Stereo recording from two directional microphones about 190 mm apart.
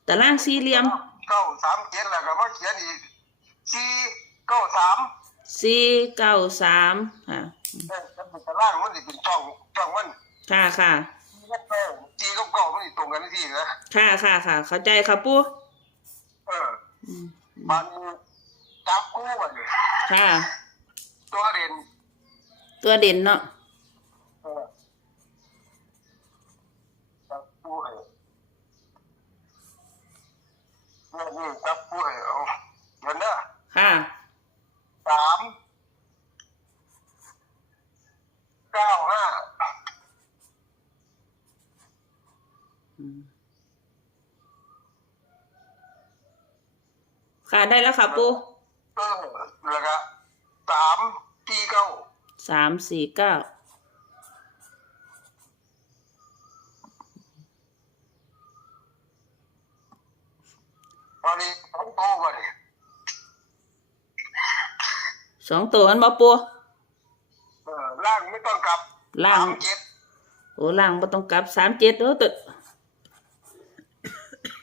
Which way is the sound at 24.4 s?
10° left (ahead or behind).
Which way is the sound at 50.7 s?
5° left (ahead or behind).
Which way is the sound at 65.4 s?
40° left (ahead or behind).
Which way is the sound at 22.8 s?
40° left (ahead or behind).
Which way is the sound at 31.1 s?
Centre (ahead or behind).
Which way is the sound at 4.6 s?
15° left (ahead or behind).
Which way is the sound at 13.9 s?
40° left (ahead or behind).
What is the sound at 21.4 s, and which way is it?
Speech, centre (ahead or behind).